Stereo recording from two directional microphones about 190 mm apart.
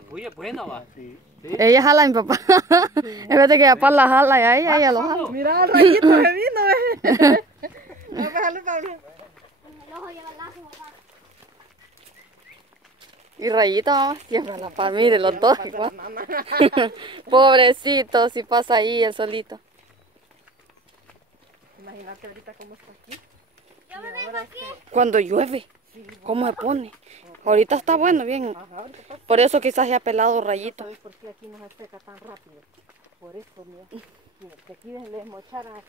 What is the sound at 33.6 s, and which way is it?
Speech, 25° right (ahead or behind).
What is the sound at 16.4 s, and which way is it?
Speech, 30° right (ahead or behind).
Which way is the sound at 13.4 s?
20° right (ahead or behind).